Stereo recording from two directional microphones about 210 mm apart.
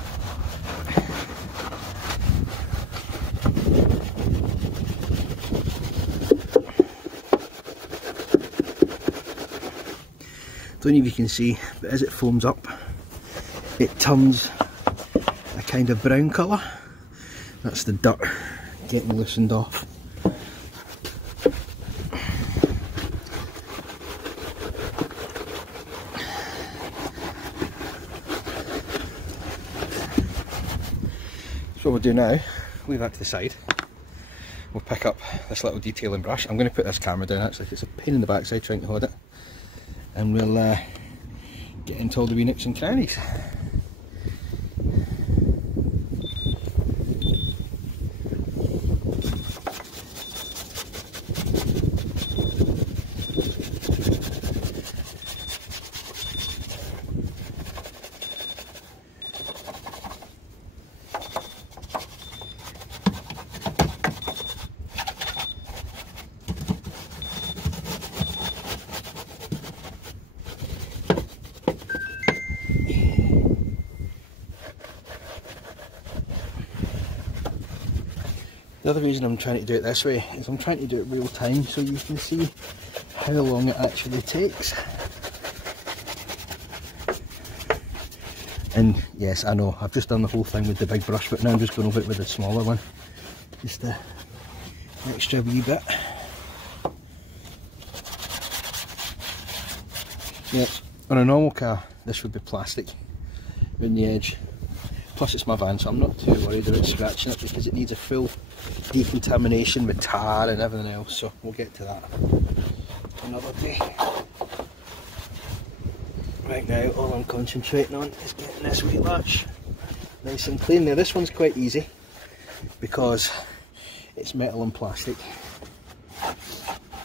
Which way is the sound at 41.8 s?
30° left (ahead or behind).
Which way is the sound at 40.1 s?
30° left (ahead or behind).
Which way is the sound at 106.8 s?
25° left (ahead or behind).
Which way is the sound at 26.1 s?
Centre (ahead or behind).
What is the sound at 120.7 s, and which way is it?
Speech, 5° left (ahead or behind).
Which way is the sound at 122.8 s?
15° left (ahead or behind).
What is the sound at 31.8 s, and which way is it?
Speech, 10° left (ahead or behind).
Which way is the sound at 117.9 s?
10° left (ahead or behind).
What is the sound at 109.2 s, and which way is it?
Speech, 25° left (ahead or behind).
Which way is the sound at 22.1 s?
5° left (ahead or behind).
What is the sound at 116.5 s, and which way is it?
Speech, 35° left (ahead or behind).